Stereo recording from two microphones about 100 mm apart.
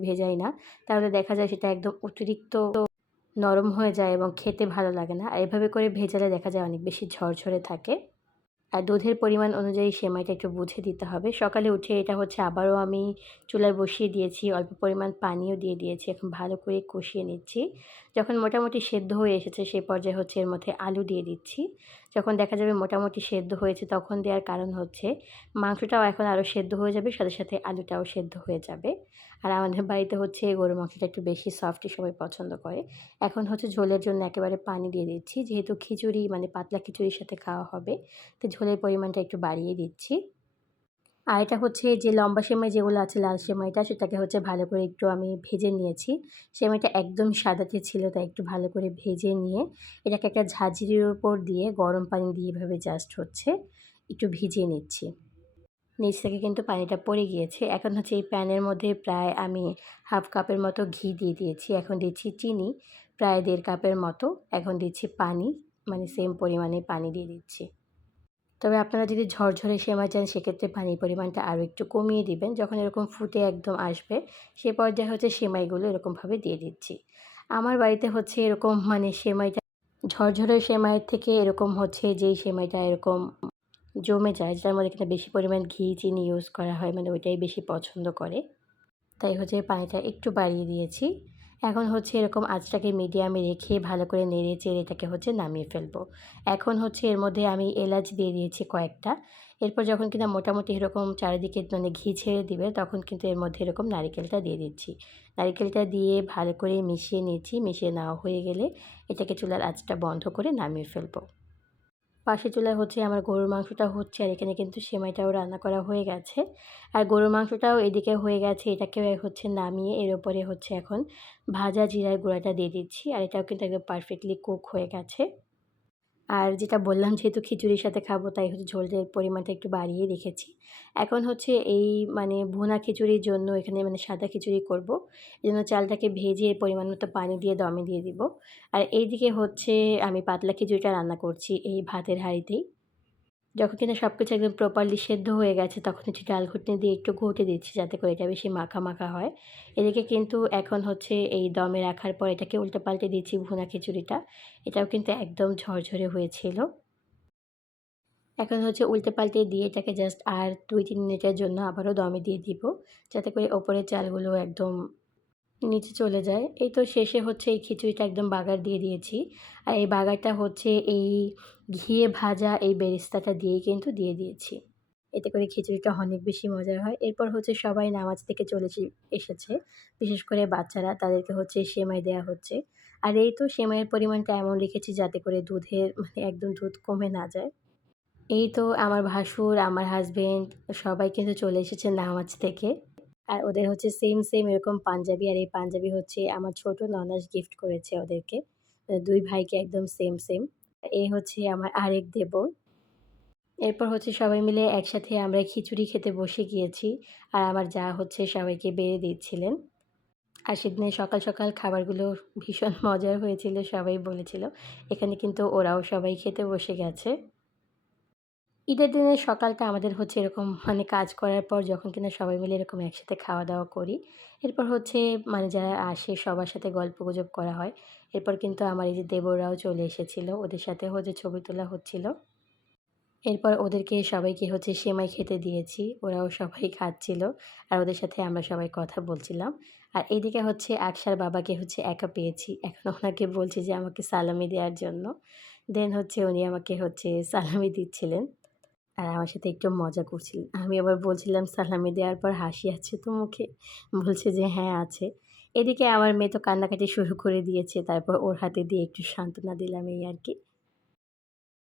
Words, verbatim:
ভেজাই না, তাহলে দেখা যায় সেটা একদম অতিরিক্ত নরম হয়ে যায় এবং খেতে ভালো লাগে না। আর এভাবে করে ভেজালে দেখা যায় অনেক বেশি ঝরঝরে থাকে। আর দুধের পরিমাণ অনুযায়ী সেমাইটা একটু বুঝে দিতে হবে। সকালে উঠে এটা হচ্ছে আবারও আমি চুলায় বসিয়ে দিয়েছি, অল্প পরিমাণ পানিও দিয়ে দিয়েছি। এখন ভালো করে কষিয়ে নিচ্ছি। যখন মোটামুটি সেদ্ধ হয়ে এসেছে সেই পর্যায়ে হচ্ছে এর মধ্যে আলু দিয়ে দিচ্ছি। যখন দেখা যাবে মোটামুটি সেদ্ধ হয়েছে তখন দেওয়ার কারণ হচ্ছে মাংসটাও এখন আরও সেদ্ধ হয়ে যাবে, সাথে সাথে আলুটাও সেদ্ধ হয়ে যাবে। আর আমাদের বাড়িতে হচ্ছে গরুর মাংসটা একটু বেশি সফটই সবাই পছন্দ করে। এখন হচ্ছে ঝোলের জন্য একেবারে পানি দিয়ে দিচ্ছি, যেহেতু খিচুড়ি মানে পাতলা খিচুড়ির সাথে খাওয়া হবে, তো ঝোলের পরিমাণটা একটু বাড়িয়ে দিচ্ছি। আর এটা হচ্ছে যে লম্বা সেমাই যেগুলো আছে লাল সেমাইটা, সেটাকে হচ্ছে ভালো করে একটু আমি ভেজে নিয়েছি। সেমাইটা একদম সাদাতে ছিল, তাই একটু ভালো করে ভেজে নিয়ে এটাকে একটা ঝাঁঝরির উপর দিয়ে গরম পানি দিয়ে এভাবে জাস্ট হচ্ছে একটু ভিজিয়ে নিচ্ছি। নিচ থেকে কিন্তু পানিটা পড়ে গিয়েছে। এখন হচ্ছে এই প্যানের মধ্যে প্রায় আমি হাফ কাপের মতো ঘি দিয়ে দিয়েছি। এখন দিচ্ছি চিনি প্রায় দেড় কাপের মতো। এখন দিচ্ছি পানি, মানে সেম পরিমাণে পানি দিয়ে দিচ্ছি। তবে আপনারা যদি ঝরঝরে সেমাই চান সেক্ষেত্রে পানির পরিমাণটা আরও একটু কমিয়ে দিবেন। যখন এরকম ফুটে একদম আসবে সে পর্যায়ে হচ্ছে সেমাইগুলো এরকমভাবে দিয়ে দিচ্ছি। আমার বাড়িতে হচ্ছে এরকম মানে সেমাইটা ঝরঝরে সেমাইয়ের থেকে এরকম হচ্ছে যেই সেমাইটা এরকম জমে যায়, যেটার মধ্যে কিন্তু বেশি পরিমাণ ঘি চিনি ইউজ করা হয়, মানে ওইটাই বেশি পছন্দ করে, তাই হচ্ছে পানিটা একটু বাড়িয়ে দিয়েছি। এখন হচ্ছে এরকম আঁচটাকে মিডিয়ামে রেখে ভালো করে নেড়ে চেড়ে এটাকে হচ্ছে নামিয়ে ফেলবো। এখন হচ্ছে এর মধ্যে আমি এলাচ দিয়ে দিয়েছি কয়েকটা। এরপর যখন কিনা মোটামুটি এরকম চারিদিকে মানে ঘি ছেড়ে দিবে তখন কিন্তু এর মধ্যে এরকম নারিকেলটা দিয়ে দিচ্ছি। নারিকেলটা দিয়ে ভালো করে মিশিয়ে নিয়েছি। মিশিয়ে নেওয়া হয়ে গেলে এটাকে চুলার আঁচটা বন্ধ করে নামিয়ে ফেলবো। পাশে চুলায় হচ্ছে আমার গরুর মাংসটা হচ্ছে, আর এখানে কিন্তু সেমাইটাও রান্না করা হয়ে গেছে। আর গরুর মাংসটাও এদিকে হয়ে গেছে, এটাকেও হচ্ছে নামিয়ে এর উপরে হচ্ছে এখন ভাজা জিরার গুঁড়াটা দিয়ে দিচ্ছি। আর এটাও কিন্তু একদম পারফেক্টলি কুক হয়ে গেছে। আর যেটা বললাম যেহেতু খিচুড়ির সাথে খাবো তাই হচ্ছে ঝোলের পরিমাণটা একটু বাড়িয়ে রেখেছি। এখন হচ্ছে এই মানে ভুনা খিচুড়ির জন্য এখানে মানে সাদা খিচুড়ি করব, এই জন্য চালটাকে ভেজে পরিমাণ মতো পানি দিয়ে দমে দিয়ে দিব। আর এইদিকে হচ্ছে আমি পাতলা খিচুড়িটা রান্না করছি এই ভাতের হাঁড়িতেই। যখন কিনা সব কিছু একদম প্রপারলি সেদ্ধ হয়ে গেছে তখন হচ্ছে ডাল ঘুটনি দিয়ে একটু ঘুটে দিচ্ছি যাতে করে এটা বেশি মাখা মাখা হয়। এদিকে কিন্তু এখন হচ্ছে এই দমে রাখার পর এটাকে উল্টে পাল্টে দিচ্ছি ভুনা খিচুড়িটা। এটাও কিন্তু একদম ঝরঝরে হয়েছিল। এখন হচ্ছে উল্টে পাল্টে দিয়ে এটাকে জাস্ট আর দুই তিন মিনিটের জন্য আবারও দমে দিয়ে দিব যাতে করে ওপরের চালগুলো একদম নিচে চলে যায়। এই তো শেষে হচ্ছে এই খিচুড়িটা একদম বাগার দিয়ে দিয়েছি। আর এই বাগারটা হচ্ছে এই ঘিয়ে ভাজা এই বেরেস্তাটা দিয়েই কিন্তু দিয়ে দিয়েছি, এতে করে খিচুড়িটা অনেক বেশি মজার হয়। এরপর হচ্ছে সবাই নামাজ থেকে চলে এসেছে, বিশেষ করে বাচ্চারা, তাদেরকে হচ্ছে সেমাই দেওয়া হচ্ছে। আর এই তো সেমাইয়ের পরিমাণটা এমন রেখেছি যাতে করে দুধের মানে একদম দুধ কমে না যায়। এই তো আমার ভাসুর আমার হাজবেন্ড সবাই কিন্তু চলে এসেছে নামাজ থেকে। আর ওদের হচ্ছে সেম সেম এরকম পাঞ্জাবি, আর এই পাঞ্জাবি হচ্ছে আমার ছোট ননাস গিফট করেছে ওদেরকে, দুই ভাইকে একদম সেম সেম। এই হচ্ছে আমার আরেক দেবর। এরপর হচ্ছে সবাই মিলে একসাথে আমরা খিচুড়ি খেতে বসে গিয়েছি। আর আমার যা হচ্ছে সবাইকে বেড়ে দিচ্ছিলেন। আর সেদিনে সকাল সকাল খাবারগুলো ভীষণ মজার হয়েছিল, সবাই বলেছিল। এখানে কিন্তু ওরাও সবাই খেতে বসে গেছে। ঈদের দিনের সকালটা আমাদের হচ্ছে এরকম মানে কাজ করার পর যখন কিনা সবাই মিলে এরকম একসাথে খাওয়া দাওয়া করি, এরপর হচ্ছে মানে যারা আসে সবার সাথে গল্প গুজব করা হয়। এরপর কিন্তু আমার এই যে দেবররাও চলে এসেছিল, ওদের সাথে হচ্ছে ছবি তোলা হচ্ছিল। এরপর ওদেরকে সবাইকে হচ্ছে সেমাই খেতে দিয়েছি, ওরাও সবাই খাচ্ছিল আর ওদের সাথে আমরা সবাই কথা বলছিলাম। আর এইদিকে হচ্ছে আকসার বাবাকে হচ্ছে একা পেয়েছি, এখন ওনাকে বলছি যে আমাকে সালামি দেওয়ার জন্য। দেন হচ্ছে উনি আমাকে হচ্ছে সালামি দিচ্ছিলেন আর আমার সাথে একটু মজা করছিলেন। আমি আবার বলছিলাম সালামি দেওয়ার পর হাসি আছে তো মুখে, বলছে যে হ্যাঁ আছে। এদিকে আমার মেয়ে তো কান্নাকাটি শুরু করে দিয়েছে, তারপর ওর হাতে দিয়ে একটু সান্ত্বনা দিলাম এই আর কি।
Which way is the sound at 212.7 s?
20° left (ahead or behind).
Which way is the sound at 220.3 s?
15° left (ahead or behind).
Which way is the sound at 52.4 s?
30° left (ahead or behind).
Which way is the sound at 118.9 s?
15° left (ahead or behind).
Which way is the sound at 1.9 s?
10° left (ahead or behind).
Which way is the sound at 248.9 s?
35° left (ahead or behind).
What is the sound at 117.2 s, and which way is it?
A woman's voice, 10° left (ahead or behind).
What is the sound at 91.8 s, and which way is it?
Speech, 10° left (ahead or behind).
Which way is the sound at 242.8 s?
15° left (ahead or behind).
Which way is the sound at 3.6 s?
15° left (ahead or behind).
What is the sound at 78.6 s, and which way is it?
Speech, 5° left (ahead or behind).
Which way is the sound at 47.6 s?
30° left (ahead or behind).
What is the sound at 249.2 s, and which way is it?
Speech, 35° left (ahead or behind).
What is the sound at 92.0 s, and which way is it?
A woman's voice, 20° left (ahead or behind).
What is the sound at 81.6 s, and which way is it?
Speech, 15° left (ahead or behind).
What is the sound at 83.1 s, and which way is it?
A woman's voice, 10° left (ahead or behind).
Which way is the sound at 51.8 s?
15° left (ahead or behind).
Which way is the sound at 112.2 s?
20° left (ahead or behind).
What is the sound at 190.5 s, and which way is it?
A woman's voice, 30° left (ahead or behind).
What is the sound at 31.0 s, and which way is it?
A woman's voice, 35° left (ahead or behind).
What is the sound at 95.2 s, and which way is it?
A woman's voice, 20° left (ahead or behind).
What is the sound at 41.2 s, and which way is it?
Speech, 35° left (ahead or behind).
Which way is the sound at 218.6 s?
35° left (ahead or behind).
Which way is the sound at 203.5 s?
30° left (ahead or behind).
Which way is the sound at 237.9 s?
35° left (ahead or behind).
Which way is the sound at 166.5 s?
30° left (ahead or behind).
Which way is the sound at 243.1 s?
25° left (ahead or behind).